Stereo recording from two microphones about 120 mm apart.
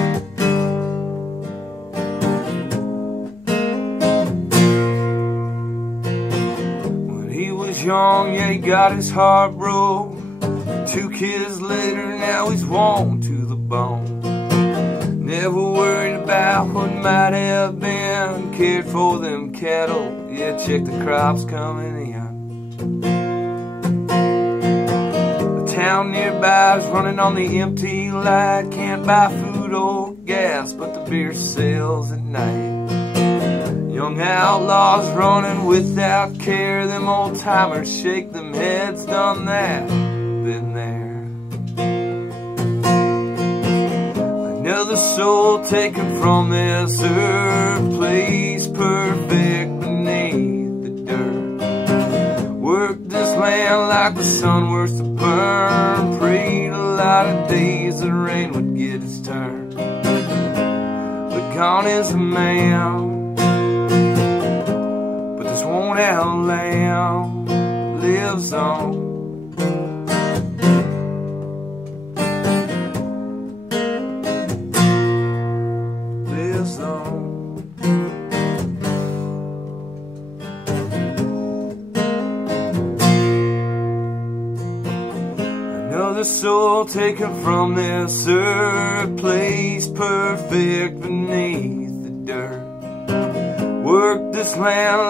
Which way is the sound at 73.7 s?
30° left (ahead or behind).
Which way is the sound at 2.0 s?
25° left (ahead or behind).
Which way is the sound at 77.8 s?
30° left (ahead or behind).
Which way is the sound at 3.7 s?
25° left (ahead or behind).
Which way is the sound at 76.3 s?
5° left (ahead or behind).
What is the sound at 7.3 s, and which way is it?
Music, 15° left (ahead or behind).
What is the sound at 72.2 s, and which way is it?
Music, 25° left (ahead or behind).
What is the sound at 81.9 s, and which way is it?
Music, 30° left (ahead or behind).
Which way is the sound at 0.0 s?
25° left (ahead or behind).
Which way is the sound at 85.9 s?
15° left (ahead or behind).